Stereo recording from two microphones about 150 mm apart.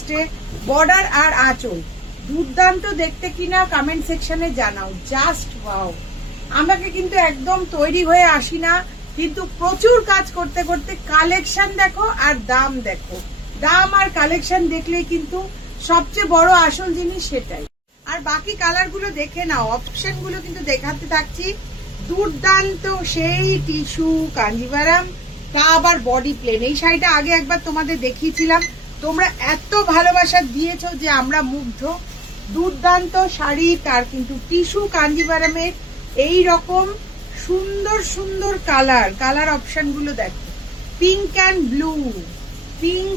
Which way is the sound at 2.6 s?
20° left (ahead or behind).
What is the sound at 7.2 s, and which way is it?
A child's voice, 20° left (ahead or behind).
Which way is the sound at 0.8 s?
25° left (ahead or behind).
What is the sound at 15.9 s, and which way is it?
A child's voice, 20° left (ahead or behind).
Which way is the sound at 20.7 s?
15° left (ahead or behind).